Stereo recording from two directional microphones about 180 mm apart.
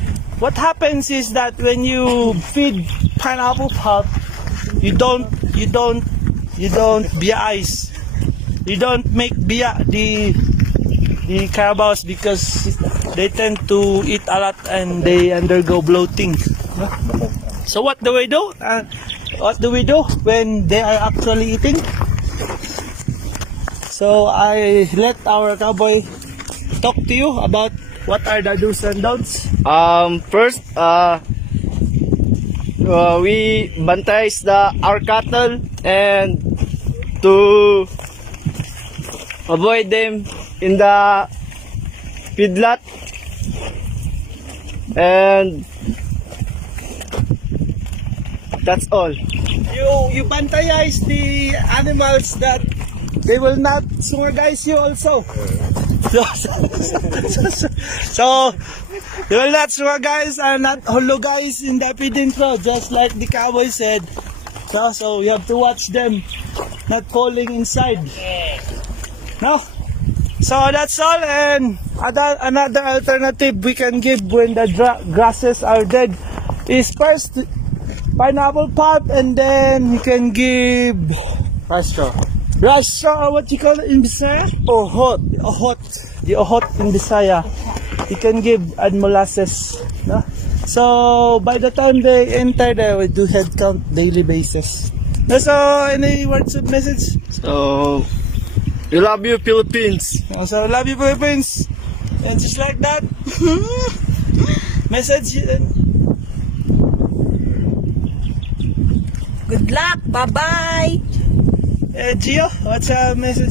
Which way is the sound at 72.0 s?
20° right (ahead or behind).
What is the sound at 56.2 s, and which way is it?
Speech, 35° right (ahead or behind).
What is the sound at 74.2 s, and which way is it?
Speech, 10° right (ahead or behind).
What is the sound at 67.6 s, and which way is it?
Speech, 40° left (ahead or behind).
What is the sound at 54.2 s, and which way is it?
Speech, 70° right (ahead or behind).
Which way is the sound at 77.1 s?
25° right (ahead or behind).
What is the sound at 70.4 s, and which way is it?
Speech, centre (ahead or behind).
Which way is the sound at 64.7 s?
25° left (ahead or behind).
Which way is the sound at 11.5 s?
5° left (ahead or behind).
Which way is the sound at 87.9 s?
Centre (ahead or behind).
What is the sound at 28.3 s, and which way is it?
A man's voice, 20° right (ahead or behind).